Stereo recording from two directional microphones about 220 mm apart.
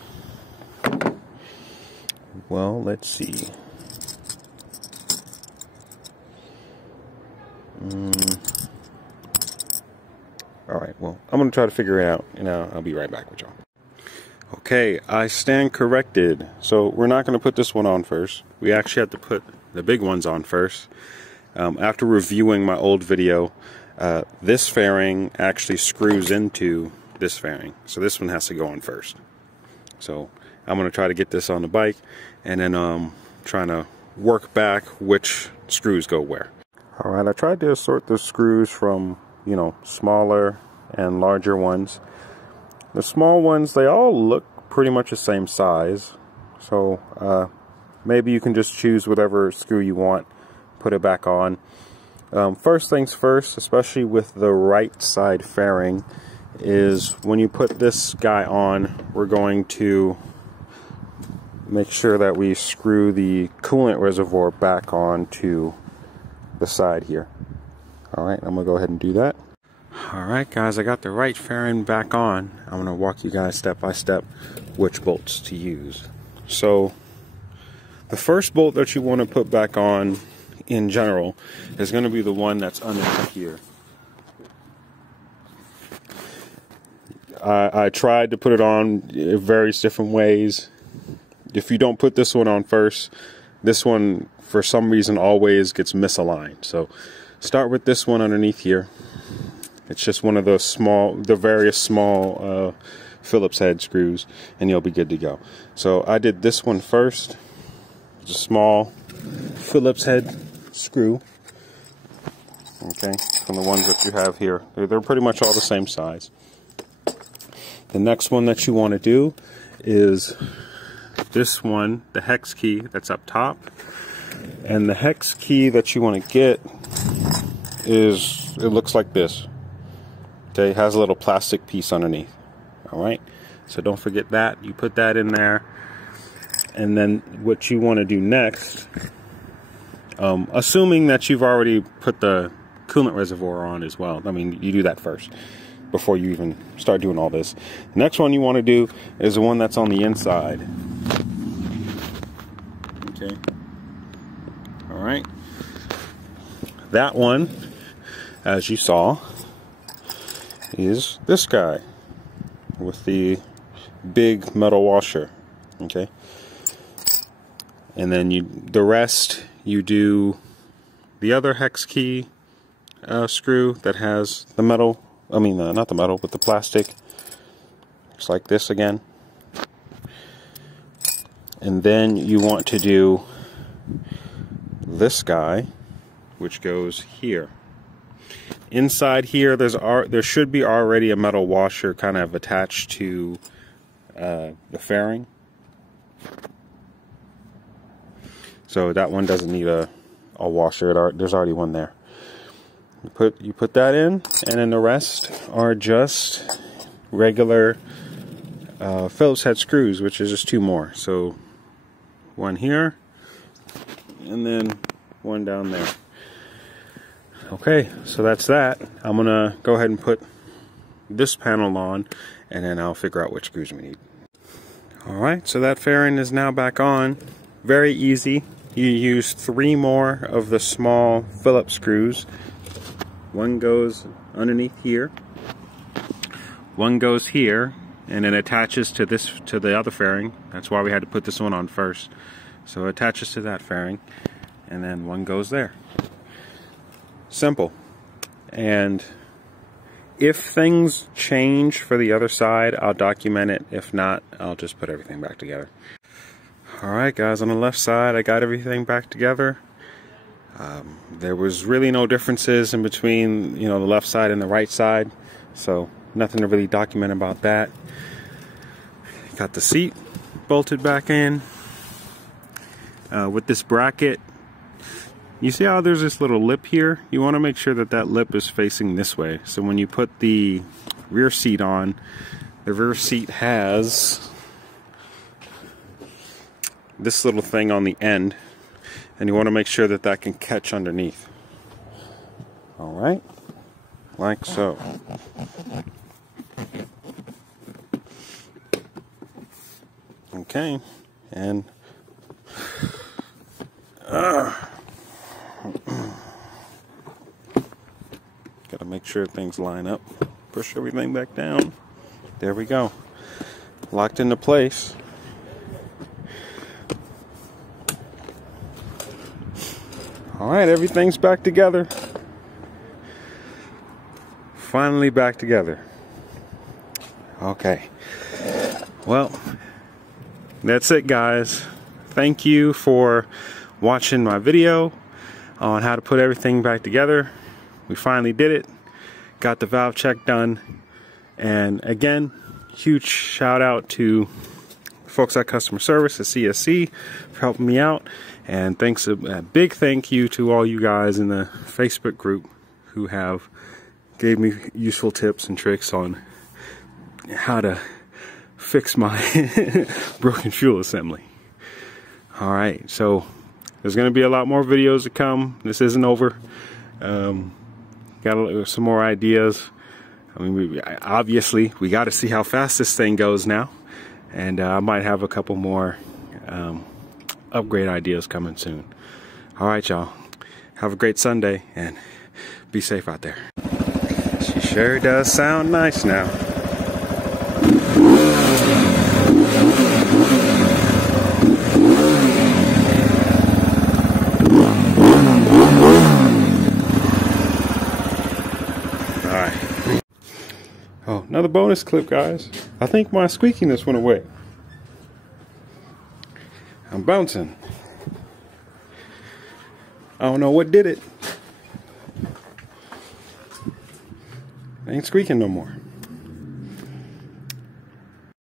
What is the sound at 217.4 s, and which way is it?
Speech, 5° left (ahead or behind).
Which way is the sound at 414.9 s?
Centre (ahead or behind).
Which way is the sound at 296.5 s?
55° left (ahead or behind).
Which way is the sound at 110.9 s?
20° left (ahead or behind).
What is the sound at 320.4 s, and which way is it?
Speech, 10° right (ahead or behind).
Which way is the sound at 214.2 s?
10° left (ahead or behind).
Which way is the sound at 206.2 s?
20° left (ahead or behind).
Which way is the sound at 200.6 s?
20° left (ahead or behind).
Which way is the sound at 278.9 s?
10° right (ahead or behind).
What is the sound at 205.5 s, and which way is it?
Speech, 5° left (ahead or behind).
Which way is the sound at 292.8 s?
20° left (ahead or behind).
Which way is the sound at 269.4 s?
10° right (ahead or behind).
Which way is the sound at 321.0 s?
5° left (ahead or behind).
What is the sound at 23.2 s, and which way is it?
Speech, centre (ahead or behind).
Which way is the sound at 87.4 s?
Centre (ahead or behind).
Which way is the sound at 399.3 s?
Centre (ahead or behind).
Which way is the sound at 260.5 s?
5° right (ahead or behind).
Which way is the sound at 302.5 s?
Centre (ahead or behind).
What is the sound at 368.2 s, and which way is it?
Speech, 5° right (ahead or behind).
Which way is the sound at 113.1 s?
35° left (ahead or behind).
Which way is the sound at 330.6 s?
5° left (ahead or behind).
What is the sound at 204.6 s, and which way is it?
Speech, 10° right (ahead or behind).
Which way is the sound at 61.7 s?
15° left (ahead or behind).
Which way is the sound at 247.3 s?
Centre (ahead or behind).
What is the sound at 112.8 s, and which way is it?
Speech, 15° left (ahead or behind).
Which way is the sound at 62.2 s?
5° left (ahead or behind).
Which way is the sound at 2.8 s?
10° left (ahead or behind).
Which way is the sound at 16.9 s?
Centre (ahead or behind).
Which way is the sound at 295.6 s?
40° left (ahead or behind).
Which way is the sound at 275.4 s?
15° right (ahead or behind).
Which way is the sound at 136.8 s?
5° left (ahead or behind).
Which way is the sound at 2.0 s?
10° left (ahead or behind).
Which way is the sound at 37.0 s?
15° right (ahead or behind).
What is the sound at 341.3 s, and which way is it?
Speech, 20° left (ahead or behind).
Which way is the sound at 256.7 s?
Centre (ahead or behind).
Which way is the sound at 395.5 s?
5° left (ahead or behind).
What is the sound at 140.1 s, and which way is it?
Speech, centre (ahead or behind).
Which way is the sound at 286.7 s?
5° right (ahead or behind).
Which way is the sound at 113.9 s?
10° left (ahead or behind).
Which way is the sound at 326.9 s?
5° left (ahead or behind).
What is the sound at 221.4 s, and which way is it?
Speech, 5° left (ahead or behind).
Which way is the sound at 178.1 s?
Centre (ahead or behind).